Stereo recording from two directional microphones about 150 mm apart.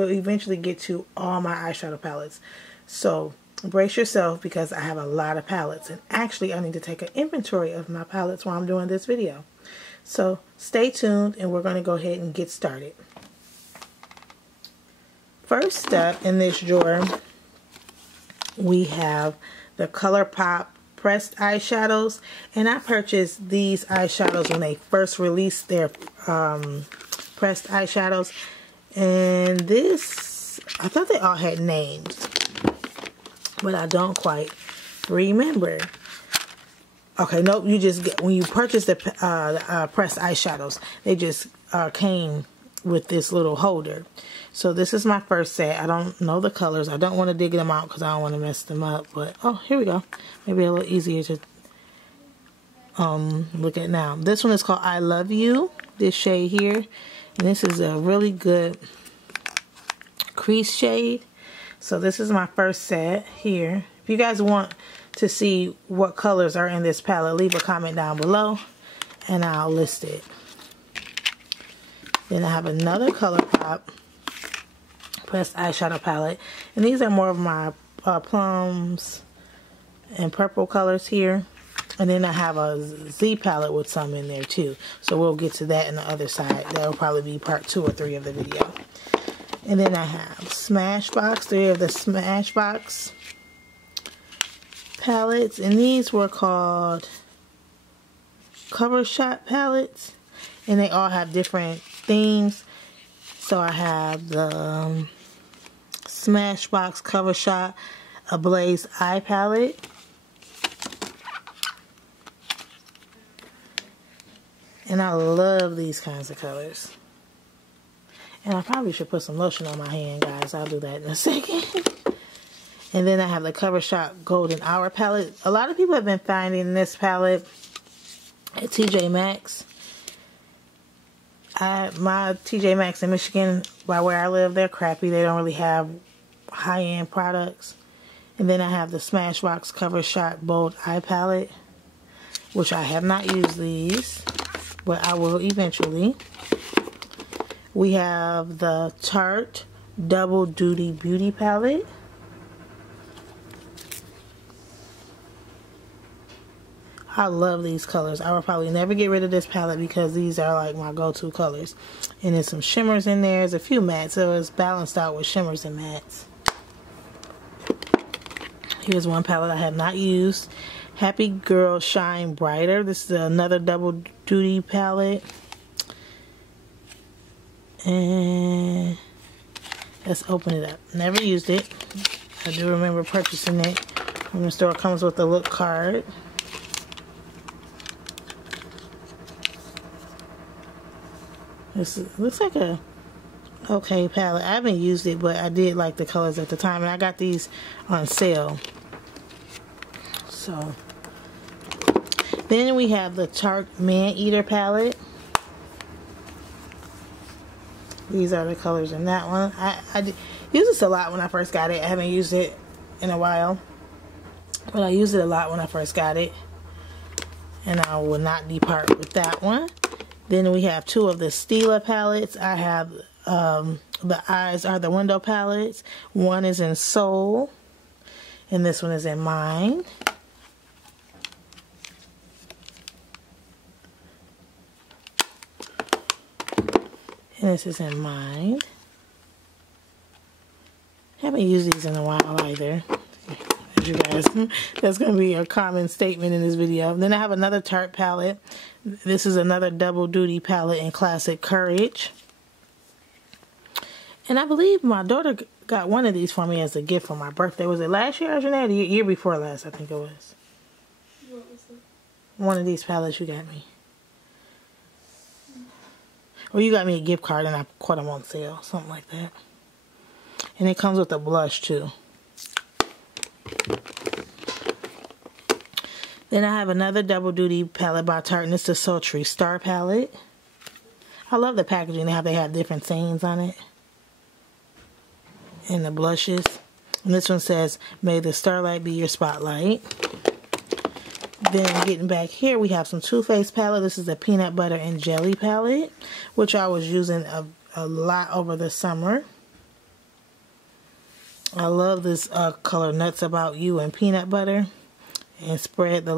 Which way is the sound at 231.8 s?
5° left (ahead or behind).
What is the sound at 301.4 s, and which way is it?
Speech, 30° right (ahead or behind).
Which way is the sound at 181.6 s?
Centre (ahead or behind).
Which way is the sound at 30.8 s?
25° right (ahead or behind).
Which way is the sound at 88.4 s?
Centre (ahead or behind).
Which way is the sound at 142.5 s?
30° right (ahead or behind).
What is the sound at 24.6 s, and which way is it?
Speech, 25° right (ahead or behind).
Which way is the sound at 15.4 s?
15° right (ahead or behind).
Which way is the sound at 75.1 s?
30° right (ahead or behind).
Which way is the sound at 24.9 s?
15° right (ahead or behind).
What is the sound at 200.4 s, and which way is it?
Speech, 25° right (ahead or behind).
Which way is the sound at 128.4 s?
30° right (ahead or behind).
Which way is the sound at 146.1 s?
5° right (ahead or behind).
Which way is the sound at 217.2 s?
5° right (ahead or behind).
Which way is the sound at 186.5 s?
Centre (ahead or behind).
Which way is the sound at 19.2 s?
10° right (ahead or behind).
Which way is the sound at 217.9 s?
35° right (ahead or behind).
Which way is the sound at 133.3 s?
15° right (ahead or behind).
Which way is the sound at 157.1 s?
30° right (ahead or behind).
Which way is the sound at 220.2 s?
40° right (ahead or behind).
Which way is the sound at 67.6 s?
25° right (ahead or behind).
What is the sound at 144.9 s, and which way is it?
Speech, 35° right (ahead or behind).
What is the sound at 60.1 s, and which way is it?
Speech, 40° right (ahead or behind).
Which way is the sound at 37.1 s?
20° right (ahead or behind).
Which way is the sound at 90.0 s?
20° right (ahead or behind).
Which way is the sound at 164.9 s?
35° right (ahead or behind).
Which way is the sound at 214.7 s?
30° right (ahead or behind).